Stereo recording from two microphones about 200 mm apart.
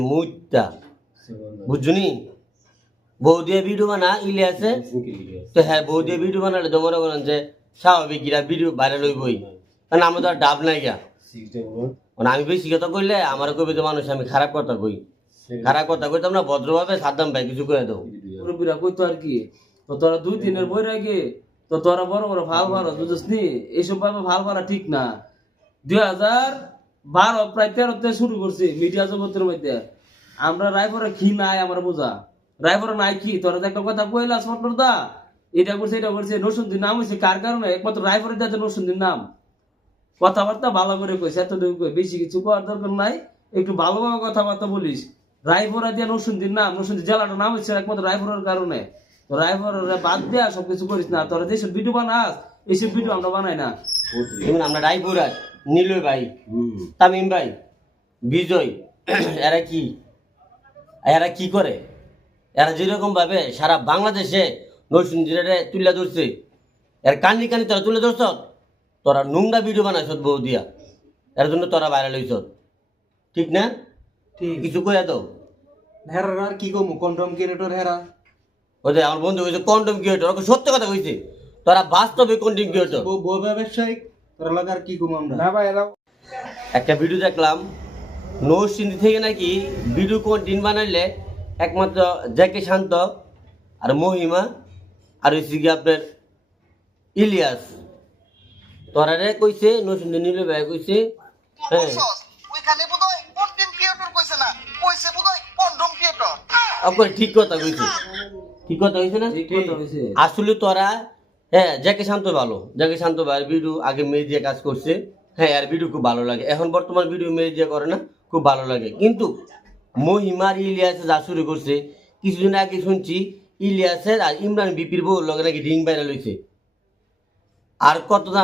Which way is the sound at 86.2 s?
Centre (ahead or behind).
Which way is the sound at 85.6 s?
20° right (ahead or behind).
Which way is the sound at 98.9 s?
5° left (ahead or behind).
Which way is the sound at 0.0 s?
Centre (ahead or behind).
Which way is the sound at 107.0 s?
5° left (ahead or behind).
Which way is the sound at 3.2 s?
Centre (ahead or behind).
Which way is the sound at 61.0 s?
Centre (ahead or behind).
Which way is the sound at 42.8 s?
20° left (ahead or behind).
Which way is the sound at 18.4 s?
20° left (ahead or behind).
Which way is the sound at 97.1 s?
Centre (ahead or behind).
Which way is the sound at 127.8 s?
Centre (ahead or behind).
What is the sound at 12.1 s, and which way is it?
A man's voice, centre (ahead or behind).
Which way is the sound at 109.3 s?
20° left (ahead or behind).